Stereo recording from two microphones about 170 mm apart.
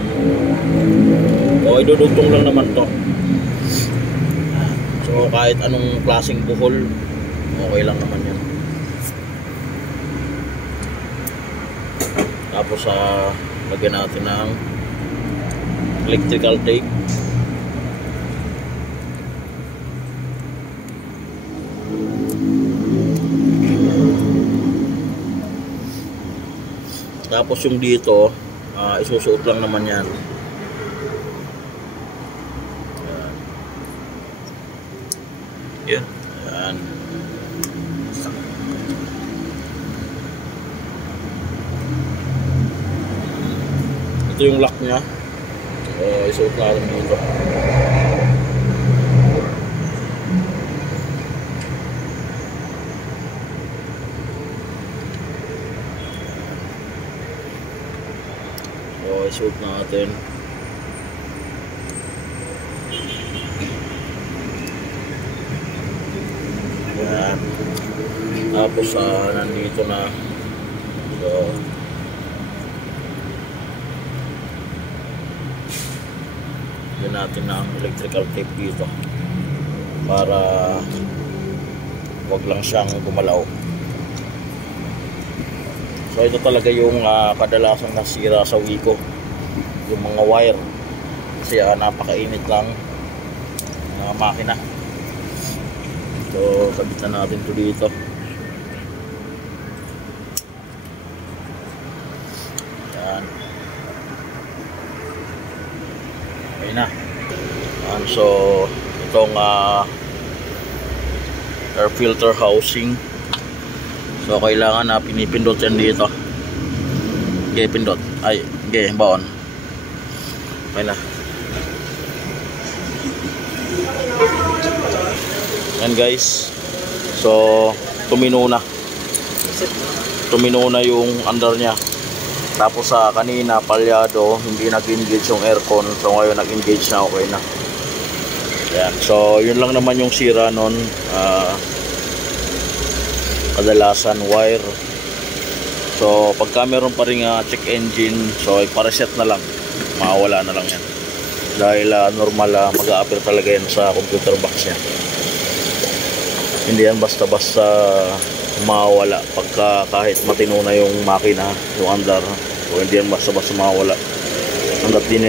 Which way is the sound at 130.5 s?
5° left (ahead or behind).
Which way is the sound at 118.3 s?
10° left (ahead or behind).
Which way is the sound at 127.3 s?
20° left (ahead or behind).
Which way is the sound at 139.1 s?
5° left (ahead or behind).